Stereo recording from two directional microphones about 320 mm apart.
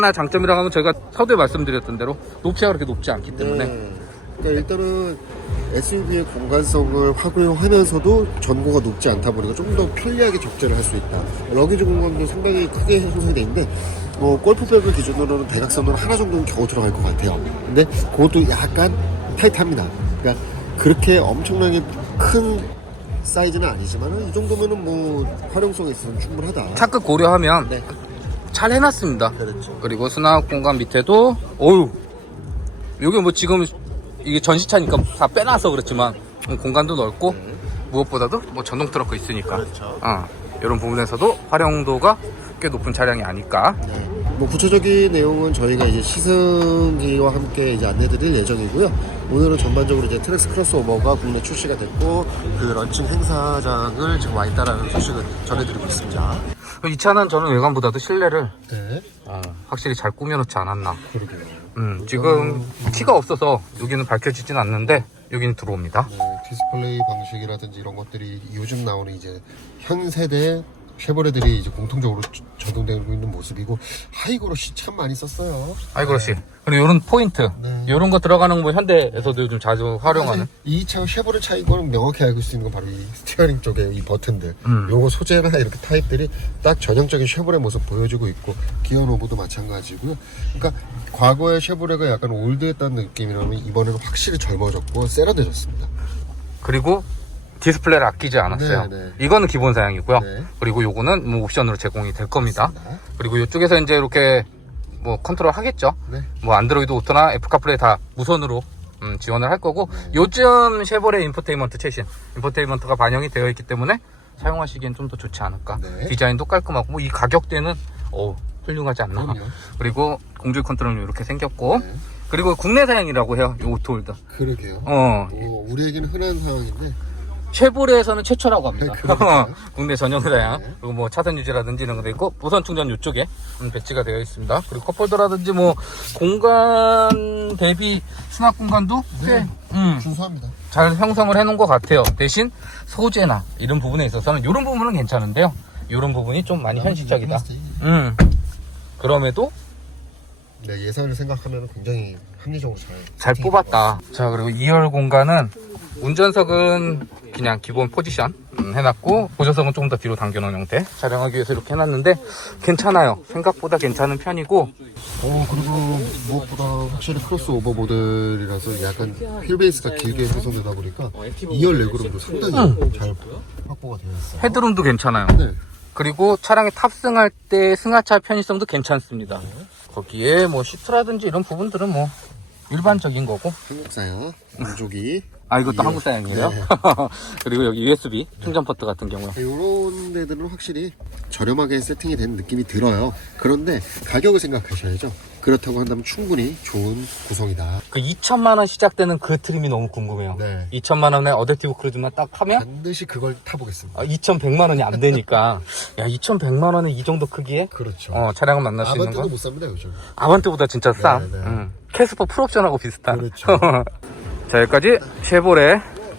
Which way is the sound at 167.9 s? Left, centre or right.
Right.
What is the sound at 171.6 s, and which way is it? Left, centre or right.
Speech, right.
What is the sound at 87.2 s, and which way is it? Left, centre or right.
Speech, right.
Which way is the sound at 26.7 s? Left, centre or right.
Centre.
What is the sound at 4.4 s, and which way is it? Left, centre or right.
Speech, right.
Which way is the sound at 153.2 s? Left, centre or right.
Centre.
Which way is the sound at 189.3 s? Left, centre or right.
Right.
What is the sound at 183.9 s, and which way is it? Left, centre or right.
Speech, right.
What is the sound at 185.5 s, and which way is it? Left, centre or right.
Speech, centre.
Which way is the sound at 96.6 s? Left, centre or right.
Centre.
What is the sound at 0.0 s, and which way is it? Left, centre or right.
A man's voice, centre.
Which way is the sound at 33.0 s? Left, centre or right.
Centre.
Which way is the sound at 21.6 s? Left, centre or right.
Right.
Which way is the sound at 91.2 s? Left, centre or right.
Right.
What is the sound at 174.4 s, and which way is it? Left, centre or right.
Speech, centre.